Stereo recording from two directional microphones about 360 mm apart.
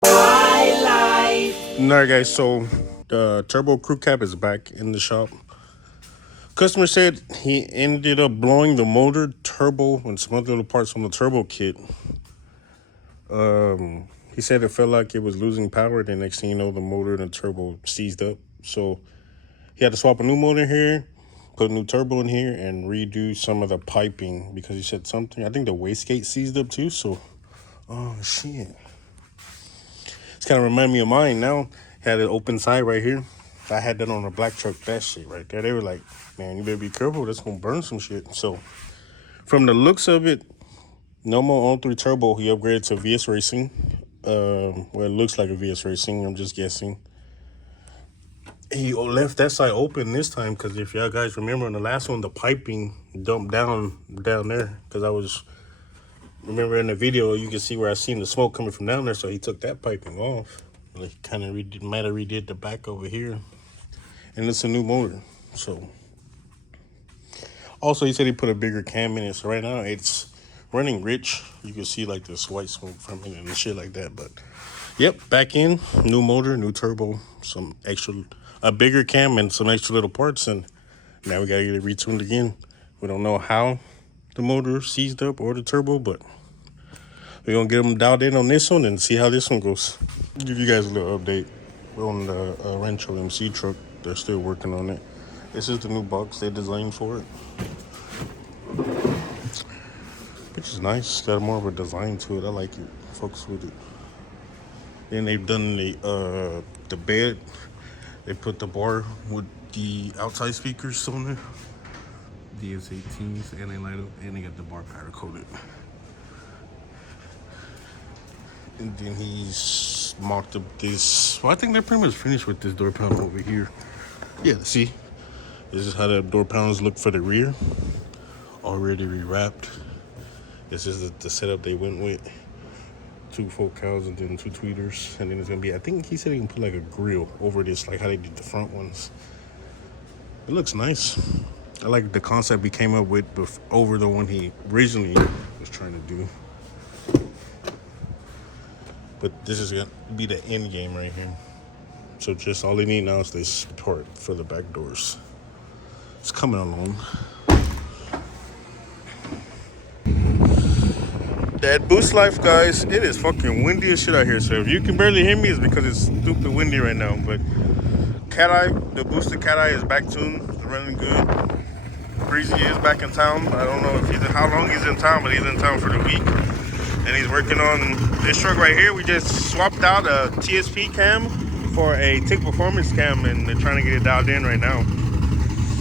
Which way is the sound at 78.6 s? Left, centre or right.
Left.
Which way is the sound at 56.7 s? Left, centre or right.
Centre.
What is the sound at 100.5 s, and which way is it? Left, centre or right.
Speech, centre.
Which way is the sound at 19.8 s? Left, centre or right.
Left.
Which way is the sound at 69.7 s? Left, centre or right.
Centre.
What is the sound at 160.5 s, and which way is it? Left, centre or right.
Wind noise, centre.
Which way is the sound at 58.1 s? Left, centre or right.
Centre.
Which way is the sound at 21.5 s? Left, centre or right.
Centre.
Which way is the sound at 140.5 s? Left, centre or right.
Centre.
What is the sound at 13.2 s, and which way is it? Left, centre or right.
Speech, left.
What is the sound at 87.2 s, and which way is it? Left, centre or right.
Speech, centre.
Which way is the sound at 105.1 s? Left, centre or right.
Centre.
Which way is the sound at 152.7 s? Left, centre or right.
Left.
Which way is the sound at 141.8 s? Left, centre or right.
Left.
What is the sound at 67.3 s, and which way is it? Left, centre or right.
Speech, centre.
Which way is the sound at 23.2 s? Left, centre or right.
Left.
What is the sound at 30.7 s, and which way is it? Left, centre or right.
Speech, centre.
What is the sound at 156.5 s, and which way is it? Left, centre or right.
Speech, left.